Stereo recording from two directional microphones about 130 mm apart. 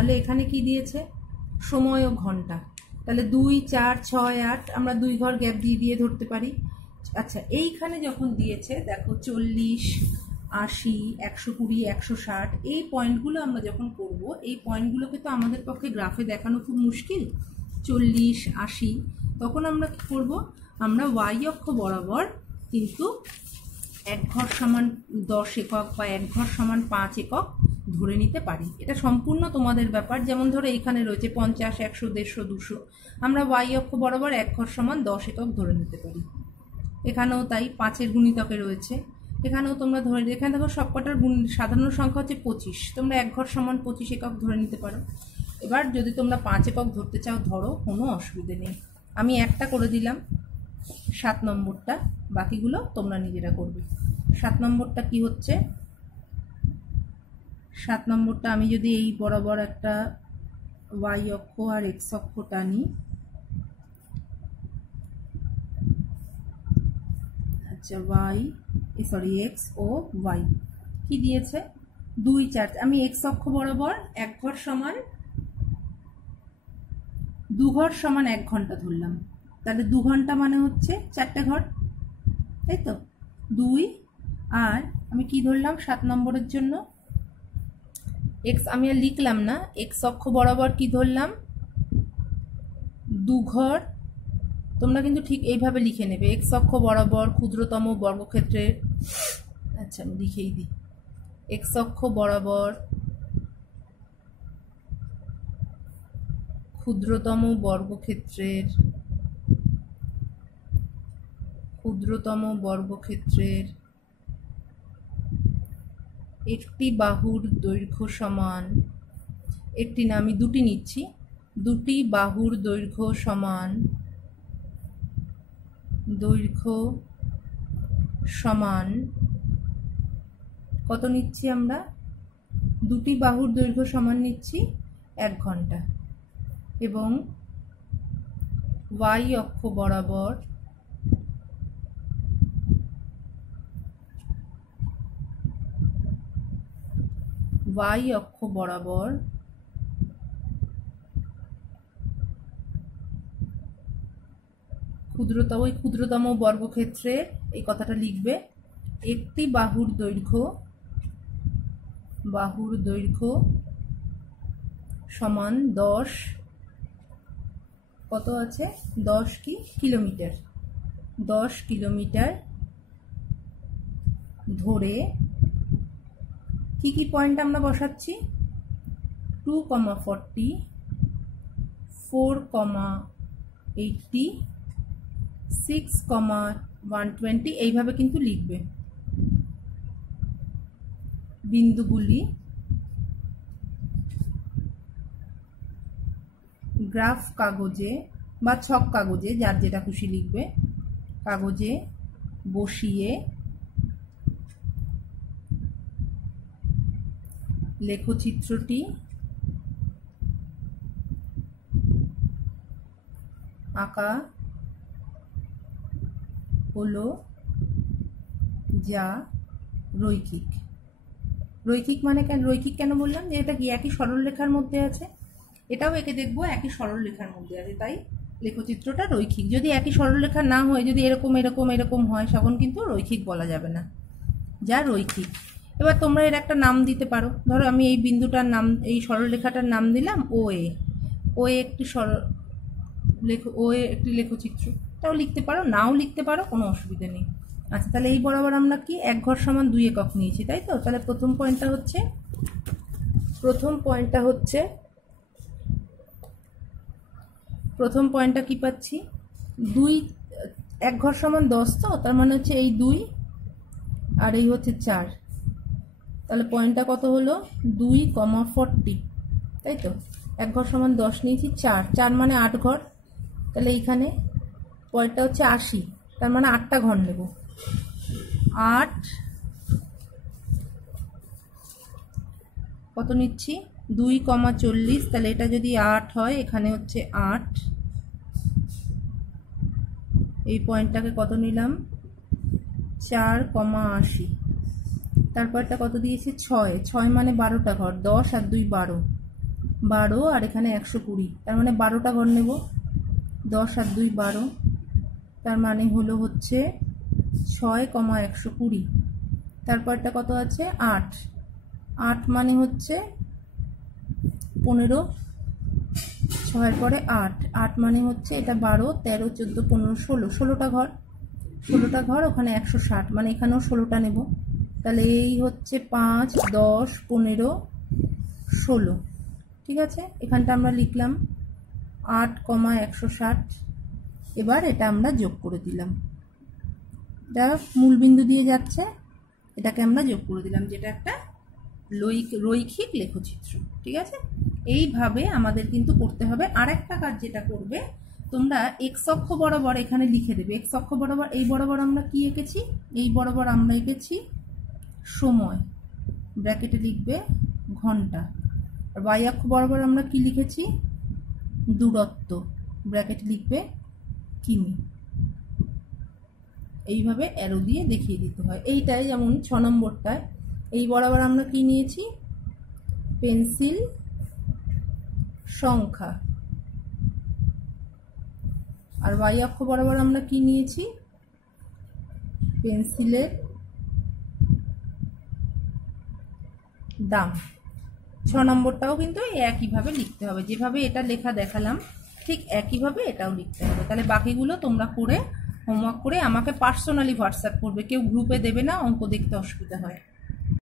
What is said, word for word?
তাহলে এখানে কি দিয়েছে সময় ও ঘন্টা, তাহলে দুই চার ছয় আট আমরা দুই ঘর গ্যাপ দিয়ে দিয়ে ধরতে পারি। আচ্ছা এইখানে যখন দিয়েছে দেখো চল্লিশ আশি একশো কুড়ি একশো ষাট এই পয়েন্টগুলো আমরা যখন করব এই পয়েন্টগুলোকে তো আমাদের পক্ষে গ্রাফে দেখানো খুব মুশকিল, চল্লিশ আশি, তখন আমরা কি করব আমরা ওয়াই অক্ষ বরাবর কিন্তু এক ঘর সমান দশ একক বা এক ঘর সমান পাঁচ একক ধরে নিতে পারি। এটা সম্পূর্ণ তোমাদের ব্যাপার। যেমন ধরো এখানে রয়েছে পঞ্চাশ একশো দেড়শো দুশো, আমরা ওয়াই অক্ষ বরাবর এক ঘর সমান দশ একক ধরে নিতে পারি। এখানেও তাই পাঁচের গুণিতকে রয়েছে, এখানেও তোমরা ধরে, এখানে দেখো সবকটার গুণ সাধারণ সংখ্যা হচ্ছে পঁচিশ, তোমরা এক ঘর সমান পঁচিশ একক ধরে নিতে পারো। এবার যদি তোমরা পাঁচ একক ধরতে চাও ধরো, কোনো অসুবিধে নেই। আমি একটা করে দিলাম সাত নম্বরটা, বাকিগুলো তোমরা নিজেরা করবে। সাত নম্বরটা কি হচ্ছে, সাত নম্বরটা আমি যদি এই বরাবর একটা ওয়াই অক্ষ আর এক্স অক্ষ টানি, আচ্ছা why sorry x O Y কি দিয়েছে দুই চার, আমি এক্স অক্ষ বরাবর এক ঘর সমান দু ঘর সমান এক ঘন্টা ধরলাম, তাহলে দু ঘন্টা মানে হচ্ছে চারটে ঘর, তাই তো দুই, আর আমি কি ধরলাম সাত নম্বরের জন্য এক্স, আমি আর লিখলাম না, এক্স অক্ষ বরাবর কি ধরলাম দু ঘর, তোমরা কিন্তু ঠিক এইভাবে লিখে নেবে, এক্স অক্ষ বরাবর ক্ষুদ্রতম বর্গক্ষেত্রের, আচ্ছা আমি লিখেই দিই, এক্স অক্ষ বরাবর ক্ষুদ্রতম বর্গক্ষেত্রের ক্ষুদ্রতম বর্গক্ষেত্রের একটি বাহুর দৈর্ঘ্য সমান, একটি না আমি দুটি নিচ্ছি, দুটি বাহুর দৈর্ঘ্য সমান দৈর্ঘ্য সমান কত নিচ্ছি আমরা, দুটি বাহুর দৈর্ঘ্য সমান নিচ্ছি এক ঘন্টা, এবং ওয়াই অক্ষ বরাবর ওয়াই অক্ষ বরাবর ক্ষুদ্রতম ওই ক্ষুদ্রতম বর্গক্ষেত্রে এই কথাটা লিখবে, একটি বাহুর দৈর্ঘ্য বাহুর দৈর্ঘ্য সমান দশ, কত আছে দশ কি কিলোমিটার, দশ কিলোমিটার ধরে কি কি পয়েন্ট আমরা বসাচ্ছি, টু কমা ফর্টি, ফোর কমা eighty, six comma one twenty, এইভাবে কিন্তু লিখবে বিন্দুগুলি গ্রাফ কাগজে বা ছক কাগজে, যার যেটা খুশি লিখবে, কাগজে বসিয়ে লেখচিত্রটি আঁকা হলো যা রৈখিক। রৈখিক মানে কেন রৈখিক কেন বললাম? যে এটা কি একই সরলরেখার মধ্যে আছে, এটাও একে দেখবো একই সরলরেখার মধ্যে আছে, তাই লেখচিত্রটা রৈখিক। যদি একই সরলরেখা না হয়, যদি এরকম এরকম এরকম হয়, তখন কিন্তু রৈখিক বলা যাবে না, যা রৈখিক। এবার তোমরা এর একটা নাম দিতে পারো। ধরো আমি এই বিন্দুটার নাম, এই সরলরেখাটার নাম দিলাম ও এ। ও এ একটি সরল লেখ ও এ একটি লেখচিত্র, তাও লিখতে পারো, নাও লিখতে পারো, কোনো অসুবিধা নেই। আচ্ছা, তাহলে এই বরাবর আমরা কি এক ঘর সমান দুই একক নিয়েছি, তাই তো? তাহলে প্রথম পয়েন্টটা হচ্ছে প্রথম পয়েন্টটা হচ্ছে প্রথম পয়েন্টটা কি পাচ্ছি? দুই এক ঘর সমান দশ, তো তার মানে হচ্ছে এই দুই আর এই হচ্ছে চার। তাহলে পয়েন্টটা কত হলো? দুই কমা ফর্টি, তাই তো? এক ঘর সমান দশ নিয়েছি, চার চার মানে আট ঘর। তাহলে এইখানে পয়েন্টটা হচ্ছে আশি, তার মানে আটটা ঘর নেব। আট কত নিচ্ছি? দুই কমা চল্লিশ। তাহলে এটা যদি আট হয়, এখানে হচ্ছে আট। এই পয়েন্টটাকে কত নিলাম? চার কমা আশি। তারপরটা কত দিয়েছি? ছয়। ছয় মানে বারোটা ঘর। দশ আর দুই বারো, বারো আর এখানে একশো কুড়ি, তার মানে বারোটা ঘর নেব। দশ আর দুই বারো, তার মানে হলো হচ্ছে ছয় কমা একশো কুড়ি। তারপরটা কত আছে? আট। আট মানে হচ্ছে পনেরো, ছয়ের পরে আট, আট মানে হচ্ছে এটা বারো, তেরো, চোদ্দো, পনেরো, ষোলো, ষোলোটা ঘর। ষোলোটা ঘর, ওখানে একশো ষাট, মানে এখানেও ষোলোটা নেব। তাহলে এই হচ্ছে পাঁচ, দশ, পনেরো, ষোলো। ঠিক আছে, এখানটা আমরা লিখলাম আট কমা একশো ষাট। এবার এটা আমরা যোগ করে দিলাম, এটা মূলবিন্দু দিয়ে যাচ্ছে, এটাকে আমরা যোগ করে দিলাম, যেটা একটা রৈখিক লেখচিত্র। ঠিক আছে, এইভাবে আমাদের কিন্তু করতে হবে। আর একটা কাজ যেটা করবে, তোমরা এক্স অক্ষ বরাবর এখানে লিখে দেবে। এক্স অক্ষ বরাবর এই বরাবর আমরা কি এঁকেছি? এই বরাবর আমরা এঁকেছি সময়, ব্র্যাকেটে লিখবে ঘন্টা। আর ওয়াই অক্ষ বরাবর আমরা কি লিখেছি? দূরত্ব, ব্র্যাকেটে লিখবে কিমি। এইভাবে অ্যারো দিয়ে দেখিয়ে দিতে হয়। এইটাই যেমন ছ নম্বরটায় এই বরাবর আমরা কি নিয়েছি? পেন্সিল সংখ্যা। আর ওয়াই অক্ষ বরাবর আমরা কি নিয়েছি? পেন্সিলের দাম। ছ নম্বরটাও কিন্তু একইভাবে লিখতে হবে, যেভাবে এটা লেখা দেখালাম ঠিক একইভাবে এটাও লিখতে হবে। তাহলে বাকিগুলো তোমরা করে হোমওয়ার্ক করে আমাকে পার্সোনালি হোয়াটসঅ্যাপ করবে, কেউ গ্রুপে দেবে না, অঙ্ক দেখতে অসুবিধা হয়।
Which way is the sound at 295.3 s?
25° right (ahead or behind).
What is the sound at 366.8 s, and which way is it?
A woman's voice, 35° right (ahead or behind).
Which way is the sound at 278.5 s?
Centre (ahead or behind).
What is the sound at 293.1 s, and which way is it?
A woman's voice, 20° right (ahead or behind).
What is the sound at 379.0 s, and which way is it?
Speech, 30° right (ahead or behind).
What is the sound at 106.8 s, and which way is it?
A woman's voice, centre (ahead or behind).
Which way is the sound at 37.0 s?
5° left (ahead or behind).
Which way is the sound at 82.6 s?
20° right (ahead or behind).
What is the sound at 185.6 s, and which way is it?
A woman's voice, 15° right (ahead or behind).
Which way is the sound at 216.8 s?
25° right (ahead or behind).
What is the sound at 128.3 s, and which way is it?
Speech, centre (ahead or behind).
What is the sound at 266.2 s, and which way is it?
A woman's voice, 35° right (ahead or behind).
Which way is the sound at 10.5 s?
25° right (ahead or behind).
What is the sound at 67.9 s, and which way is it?
A woman's voice, 30° right (ahead or behind).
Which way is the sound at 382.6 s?
30° right (ahead or behind).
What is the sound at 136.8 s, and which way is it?
A woman's voice, 20° right (ahead or behind).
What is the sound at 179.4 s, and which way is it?
A woman's voice, 20° right (ahead or behind).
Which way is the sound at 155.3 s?
10° right (ahead or behind).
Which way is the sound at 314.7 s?
35° right (ahead or behind).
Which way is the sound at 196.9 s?
20° right (ahead or behind).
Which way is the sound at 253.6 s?
20° right (ahead or behind).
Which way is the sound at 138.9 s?
5° right (ahead or behind).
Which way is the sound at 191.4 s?
20° right (ahead or behind).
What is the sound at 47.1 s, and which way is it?
A woman's voice, centre (ahead or behind).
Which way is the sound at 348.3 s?
Centre (ahead or behind).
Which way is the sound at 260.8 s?
25° right (ahead or behind).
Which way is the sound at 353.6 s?
30° right (ahead or behind).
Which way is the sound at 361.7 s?
35° right (ahead or behind).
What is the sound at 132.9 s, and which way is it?
A woman's voice, 25° right (ahead or behind).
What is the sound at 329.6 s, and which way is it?
A woman's voice, 25° right (ahead or behind).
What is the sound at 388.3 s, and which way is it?
A woman's voice, 20° right (ahead or behind).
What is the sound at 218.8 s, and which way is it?
A woman's voice, 25° right (ahead or behind).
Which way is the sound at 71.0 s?
10° right (ahead or behind).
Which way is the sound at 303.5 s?
25° right (ahead or behind).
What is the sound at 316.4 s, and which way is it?
A woman's voice, 25° right (ahead or behind).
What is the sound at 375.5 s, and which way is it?
Speech, 30° right (ahead or behind).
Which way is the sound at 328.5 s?
25° right (ahead or behind).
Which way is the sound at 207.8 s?
15° right (ahead or behind).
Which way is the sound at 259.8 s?
30° right (ahead or behind).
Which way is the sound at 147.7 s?
Centre (ahead or behind).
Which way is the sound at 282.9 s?
5° right (ahead or behind).